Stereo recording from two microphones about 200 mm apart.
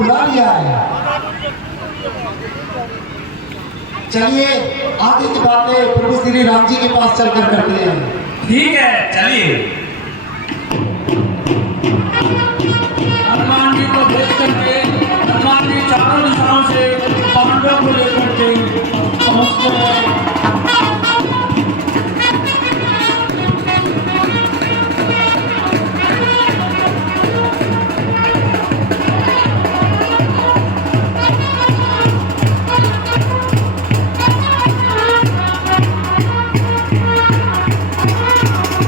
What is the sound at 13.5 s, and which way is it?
Music, 50° left (ahead or behind).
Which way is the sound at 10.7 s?
40° left (ahead or behind).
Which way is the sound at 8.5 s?
50° left (ahead or behind).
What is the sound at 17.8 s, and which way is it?
Music, 45° left (ahead or behind).